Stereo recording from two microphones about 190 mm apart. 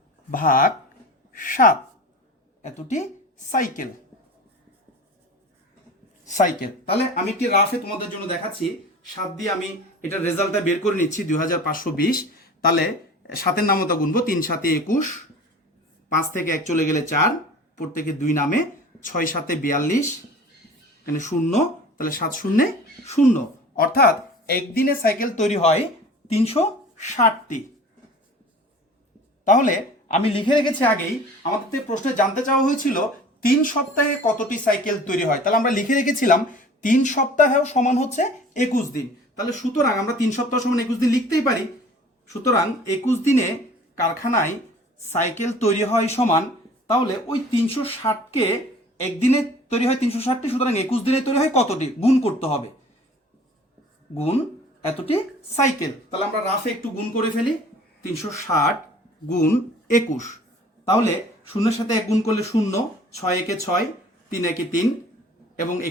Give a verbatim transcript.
ভাগ সাত এতটি সাইকেল সাইকেল তাহলে আমি একটি রাফে তোমাদের জন্য দেখাচ্ছি সাত দিয়ে আমি এটা রেজাল্টটা বের করে নিচ্ছি দুই হাজার পাঁচশো বিশ তাহলে সাতের নামতা গুনবো তিন সাতে একুশ পাঁচ থেকে এক চলে গেলে চার পর থেকে দুই নামে ছয় সাতে বিয়াল্লিশ এখানে শূন্য তাহলে সাত শূন্যে শূন্য অর্থাৎ একদিনে সাইকেল তৈরি হয় তিনশো ষাটটি তাহলে আমি লিখে রেখেছি আগেই আমাদের প্রশ্নে জানতে চাওয়া হয়েছিল তিন সপ্তাহে কতটি সাইকেল তৈরি হয় তাহলে আমরা লিখে রেখেছিলাম তিন সপ্তাহেও সমান হচ্ছে একুশ দিন তাহলে সুতরাং আমরা তিন সপ্তাহ সমান একুশ দিন লিখতেই পারি সুতরাং একুশ দিনে কারখানায় সাইকেল তৈরি হয় সমান তাহলে ওই তিনশো ষাটকে একদিনে তৈরি হয় তিনশো ষাটটি সুতরাং একুশ দিনে তৈরি হয় কতটি গুণ করতে হবে গুণ এতটি সাইকেল তাহলে আমরা রাফে একটু গুণ করে ফেলি তিনশো ষাট গুণ একুশ তাহলে শূন্যের সাথে এক গুণ করলে শূন্য ছয় একে ছয় তিন একে তিন এবং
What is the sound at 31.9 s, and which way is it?
Speech, 40° left (ahead or behind).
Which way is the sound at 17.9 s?
40° left (ahead or behind).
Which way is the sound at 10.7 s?
40° left (ahead or behind).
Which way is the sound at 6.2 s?
40° left (ahead or behind).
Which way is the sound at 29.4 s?
45° left (ahead or behind).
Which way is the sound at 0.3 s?
45° left (ahead or behind).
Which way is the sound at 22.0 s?
45° left (ahead or behind).